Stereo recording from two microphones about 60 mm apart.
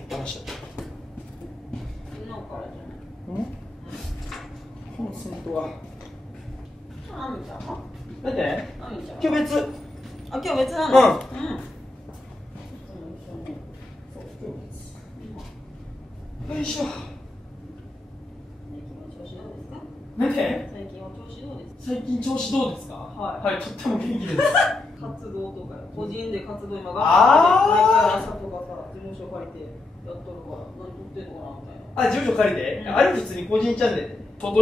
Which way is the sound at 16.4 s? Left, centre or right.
Centre.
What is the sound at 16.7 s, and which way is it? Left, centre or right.
A woman's voice, centre.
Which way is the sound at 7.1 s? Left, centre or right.
Centre.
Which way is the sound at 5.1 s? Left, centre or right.
Centre.